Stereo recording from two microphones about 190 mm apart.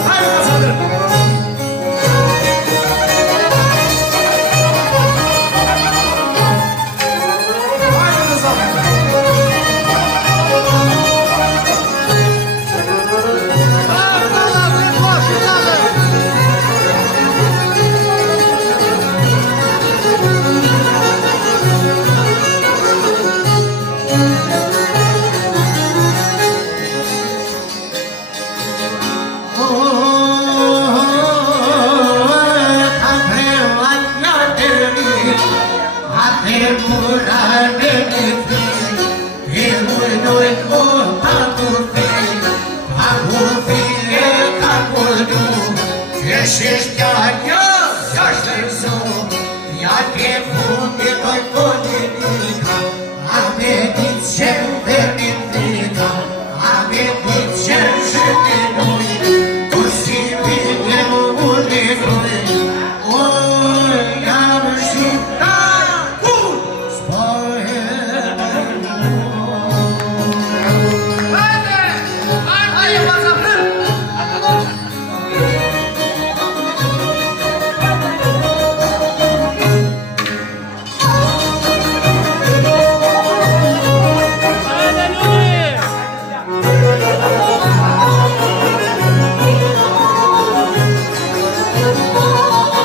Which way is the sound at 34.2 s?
65° left (ahead or behind).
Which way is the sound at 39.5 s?
65° left (ahead or behind).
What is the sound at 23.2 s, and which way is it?
Music, 55° left (ahead or behind).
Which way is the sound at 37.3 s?
65° left (ahead or behind).